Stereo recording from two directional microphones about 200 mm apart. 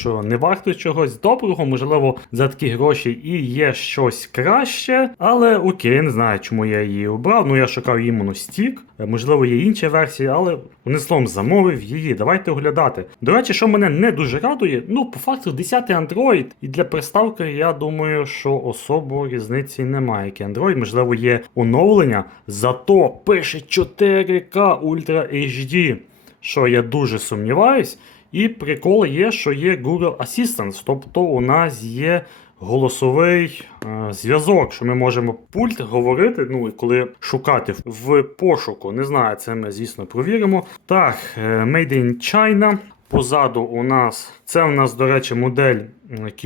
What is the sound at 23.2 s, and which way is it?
Speech, 40° left (ahead or behind).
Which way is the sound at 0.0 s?
35° left (ahead or behind).